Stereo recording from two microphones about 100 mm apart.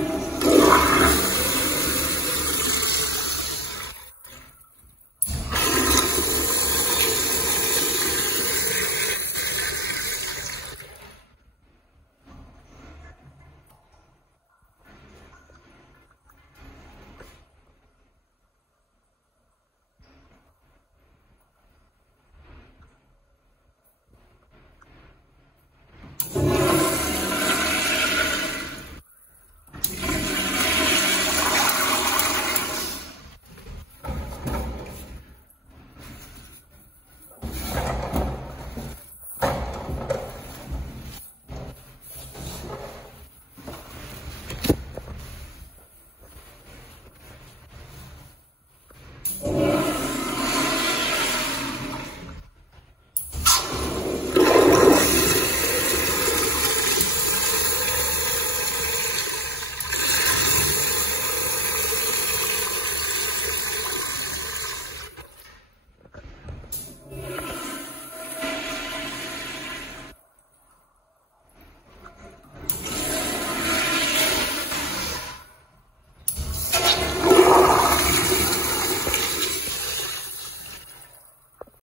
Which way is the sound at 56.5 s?
30° left (ahead or behind).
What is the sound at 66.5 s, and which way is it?
Music, centre (ahead or behind).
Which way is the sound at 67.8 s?
20° left (ahead or behind).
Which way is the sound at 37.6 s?
20° left (ahead or behind).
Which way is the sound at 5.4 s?
20° left (ahead or behind).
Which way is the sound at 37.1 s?
20° left (ahead or behind).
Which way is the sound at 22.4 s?
5° right (ahead or behind).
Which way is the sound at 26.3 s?
Centre (ahead or behind).